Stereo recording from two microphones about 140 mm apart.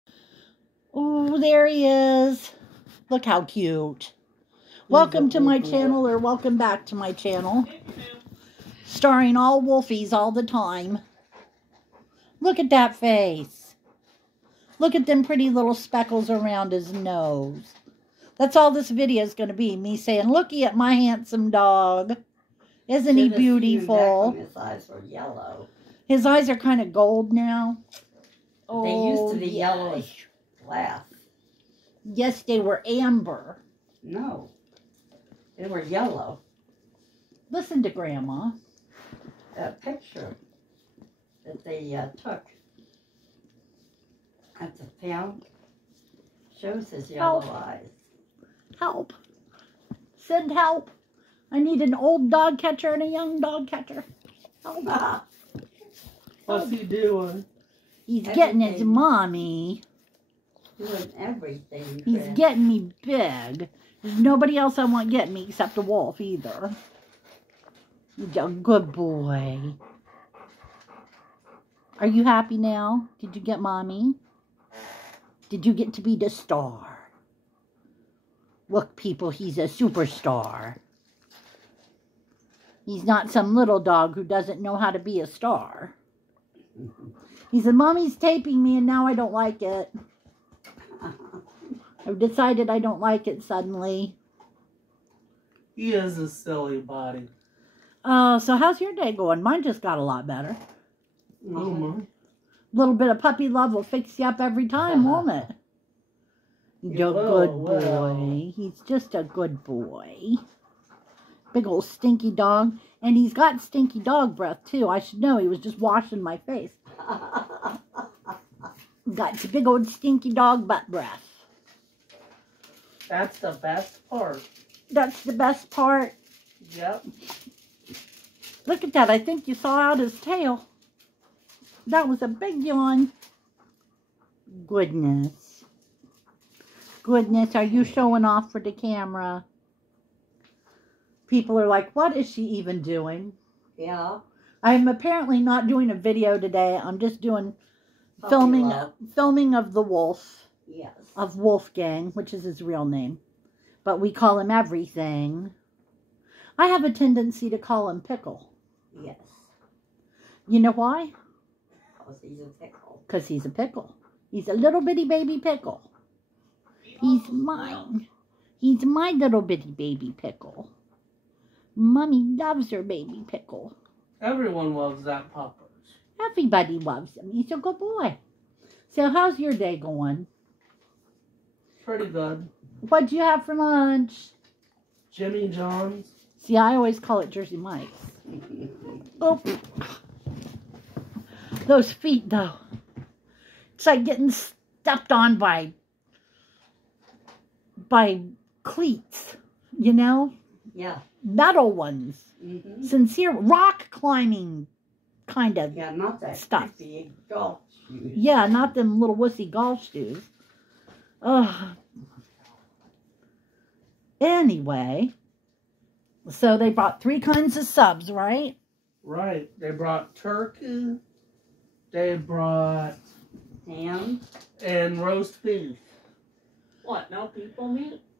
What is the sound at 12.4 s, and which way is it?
A woman's voice, 5° left (ahead or behind).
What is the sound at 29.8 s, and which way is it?
Speech, 5° right (ahead or behind).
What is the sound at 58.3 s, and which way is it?
Speech, 5° right (ahead or behind).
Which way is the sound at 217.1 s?
25° left (ahead or behind).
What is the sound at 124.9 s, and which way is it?
Speech, centre (ahead or behind).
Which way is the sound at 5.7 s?
20° left (ahead or behind).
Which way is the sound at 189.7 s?
5° left (ahead or behind).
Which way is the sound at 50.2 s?
15° right (ahead or behind).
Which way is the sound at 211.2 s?
15° right (ahead or behind).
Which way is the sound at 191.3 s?
10° right (ahead or behind).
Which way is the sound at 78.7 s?
5° left (ahead or behind).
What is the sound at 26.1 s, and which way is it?
Speech, centre (ahead or behind).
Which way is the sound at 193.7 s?
15° right (ahead or behind).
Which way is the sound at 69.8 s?
Centre (ahead or behind).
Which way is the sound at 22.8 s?
5° left (ahead or behind).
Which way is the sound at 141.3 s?
20° right (ahead or behind).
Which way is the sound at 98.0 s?
10° right (ahead or behind).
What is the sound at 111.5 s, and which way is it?
A woman's voice, 10° right (ahead or behind).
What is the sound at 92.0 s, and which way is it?
A woman's voice, 10° right (ahead or behind).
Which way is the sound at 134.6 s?
10° right (ahead or behind).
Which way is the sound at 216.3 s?
20° right (ahead or behind).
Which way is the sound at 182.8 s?
15° right (ahead or behind).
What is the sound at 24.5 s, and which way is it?
Speech, 40° right (ahead or behind).